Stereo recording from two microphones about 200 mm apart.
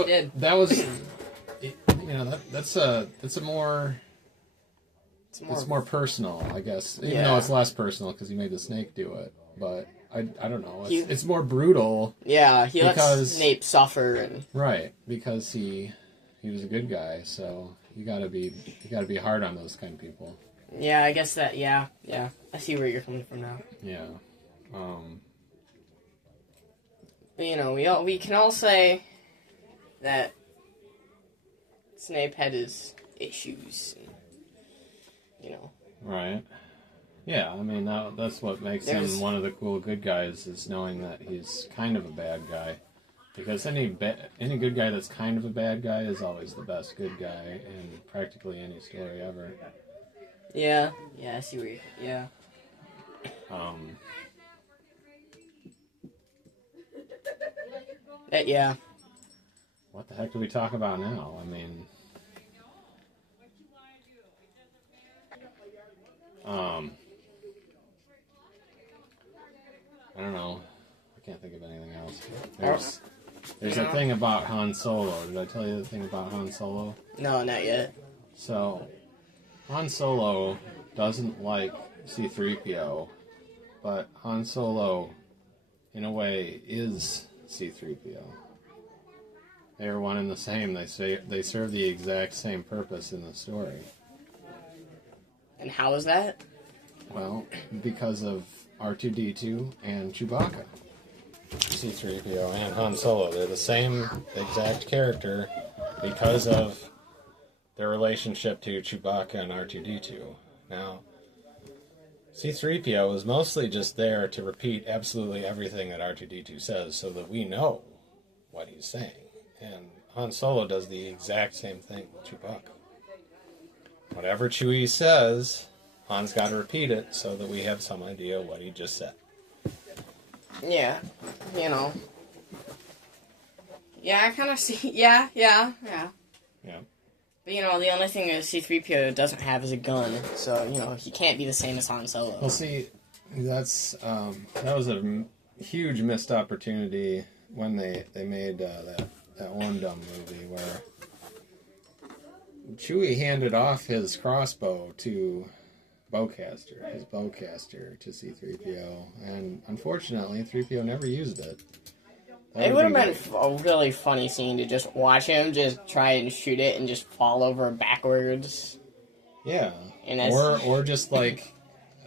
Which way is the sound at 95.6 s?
45° left (ahead or behind).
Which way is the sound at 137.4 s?
45° left (ahead or behind).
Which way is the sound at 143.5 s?
40° right (ahead or behind).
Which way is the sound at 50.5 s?
35° left (ahead or behind).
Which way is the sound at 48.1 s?
25° right (ahead or behind).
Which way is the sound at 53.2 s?
35° left (ahead or behind).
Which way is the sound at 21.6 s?
40° left (ahead or behind).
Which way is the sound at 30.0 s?
45° left (ahead or behind).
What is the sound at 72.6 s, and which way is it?
Speech, 40° left (ahead or behind).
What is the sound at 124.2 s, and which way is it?
Speech, 30° right (ahead or behind).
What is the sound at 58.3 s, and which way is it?
Speech, 40° left (ahead or behind).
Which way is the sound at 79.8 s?
20° right (ahead or behind).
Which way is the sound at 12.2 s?
35° left (ahead or behind).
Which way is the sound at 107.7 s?
30° right (ahead or behind).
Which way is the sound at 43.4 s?
25° right (ahead or behind).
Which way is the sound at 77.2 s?
45° left (ahead or behind).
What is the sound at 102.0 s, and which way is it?
Speech, 25° right (ahead or behind).